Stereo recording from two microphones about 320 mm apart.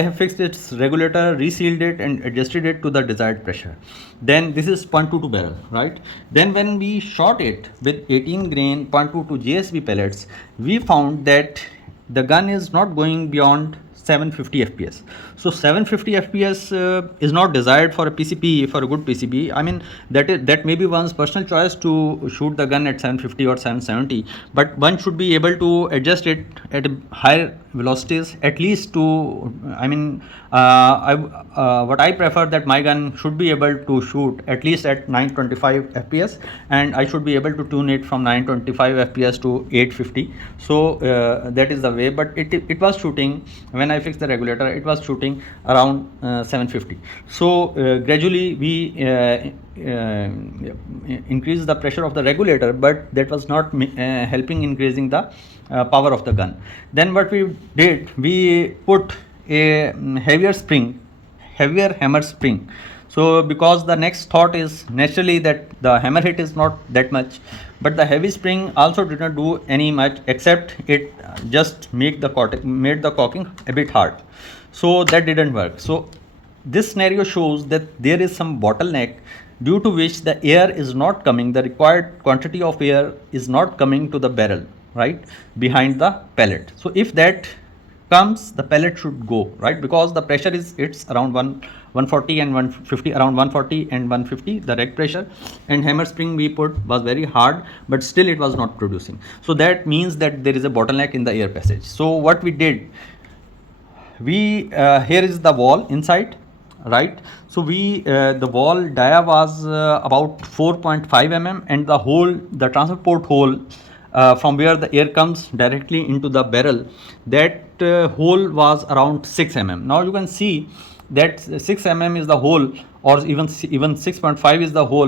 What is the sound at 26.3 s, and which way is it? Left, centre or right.
Speech, centre.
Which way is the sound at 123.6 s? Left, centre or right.
Right.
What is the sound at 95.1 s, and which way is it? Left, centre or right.
Speech, centre.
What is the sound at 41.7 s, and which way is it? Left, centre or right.
A man's voice, centre.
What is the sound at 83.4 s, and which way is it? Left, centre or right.
Speech, centre.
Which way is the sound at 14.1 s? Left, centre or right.
Centre.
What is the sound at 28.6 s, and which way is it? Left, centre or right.
Speech, right.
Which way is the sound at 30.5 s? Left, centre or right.
Centre.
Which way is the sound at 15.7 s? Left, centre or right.
Centre.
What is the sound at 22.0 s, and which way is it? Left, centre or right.
Speech, right.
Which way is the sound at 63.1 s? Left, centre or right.
Centre.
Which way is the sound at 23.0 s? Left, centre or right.
Centre.